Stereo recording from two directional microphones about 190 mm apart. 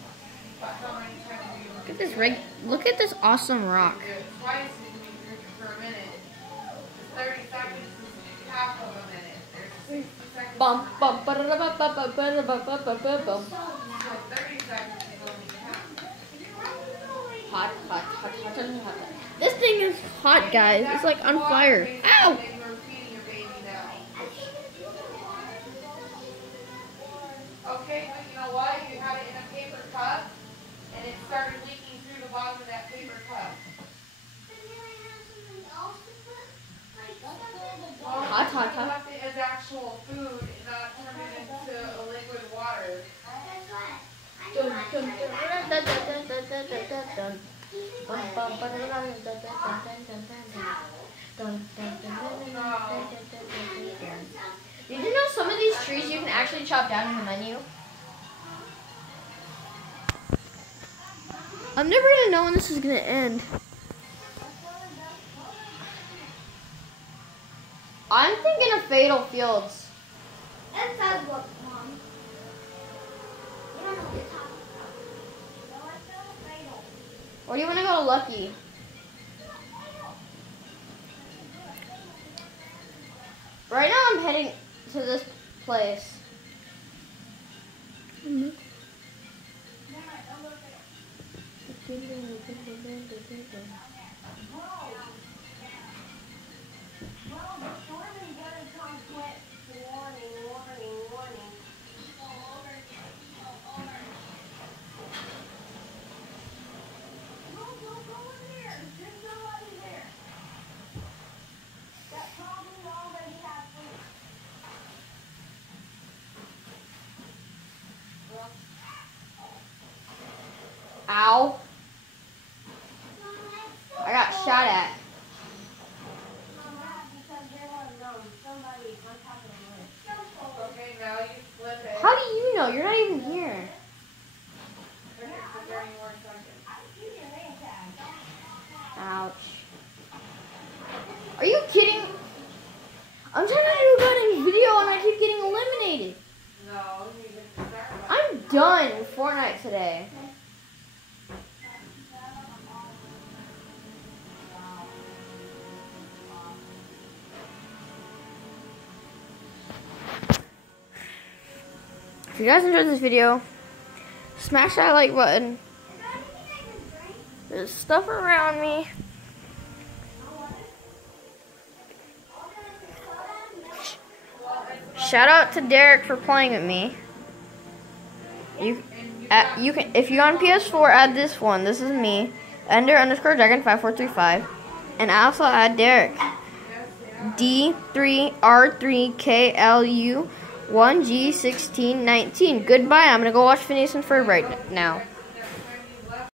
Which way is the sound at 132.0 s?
15° right (ahead or behind).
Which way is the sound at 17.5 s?
30° right (ahead or behind).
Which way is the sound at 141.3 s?
20° right (ahead or behind).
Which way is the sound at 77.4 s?
15° right (ahead or behind).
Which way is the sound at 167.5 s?
5° left (ahead or behind).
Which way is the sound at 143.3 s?
20° right (ahead or behind).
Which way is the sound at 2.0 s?
50° right (ahead or behind).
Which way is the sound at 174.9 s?
5° right (ahead or behind).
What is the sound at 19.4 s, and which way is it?
A woman's voice, 35° right (ahead or behind).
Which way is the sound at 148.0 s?
15° right (ahead or behind).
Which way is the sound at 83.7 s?
15° right (ahead or behind).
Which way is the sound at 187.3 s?
Centre (ahead or behind).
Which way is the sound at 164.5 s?
20° left (ahead or behind).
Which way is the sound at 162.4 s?
20° left (ahead or behind).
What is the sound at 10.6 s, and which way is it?
A woman's voice, 25° right (ahead or behind).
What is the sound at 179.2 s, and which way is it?
A woman's voice, 10° right (ahead or behind).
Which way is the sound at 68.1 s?
15° right (ahead or behind).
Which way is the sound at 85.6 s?
15° right (ahead or behind).